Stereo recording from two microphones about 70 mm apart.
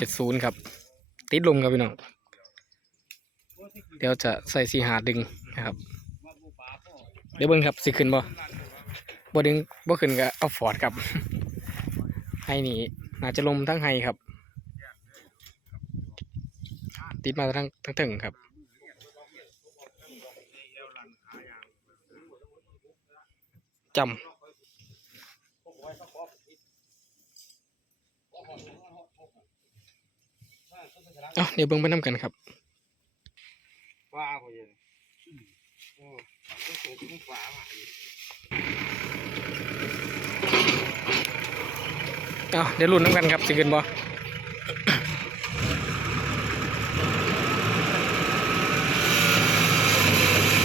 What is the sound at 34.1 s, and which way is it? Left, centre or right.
Speech, centre.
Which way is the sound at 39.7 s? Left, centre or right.
Left.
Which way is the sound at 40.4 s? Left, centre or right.
Left.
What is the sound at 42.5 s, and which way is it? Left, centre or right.
Speech, centre.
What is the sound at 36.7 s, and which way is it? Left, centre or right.
Speech, left.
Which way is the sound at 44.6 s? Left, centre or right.
Centre.